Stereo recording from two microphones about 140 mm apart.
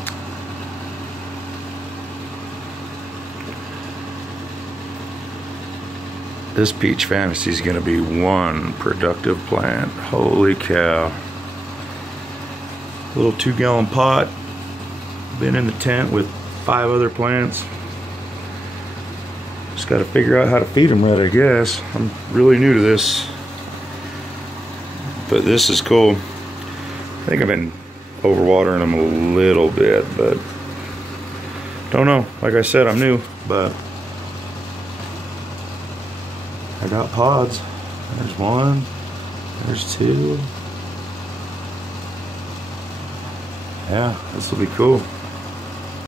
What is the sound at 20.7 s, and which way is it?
Speech, 35° left (ahead or behind).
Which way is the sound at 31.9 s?
10° right (ahead or behind).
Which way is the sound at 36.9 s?
30° right (ahead or behind).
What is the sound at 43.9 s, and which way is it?
Speech, 35° right (ahead or behind).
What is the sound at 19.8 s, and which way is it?
Speech, centre (ahead or behind).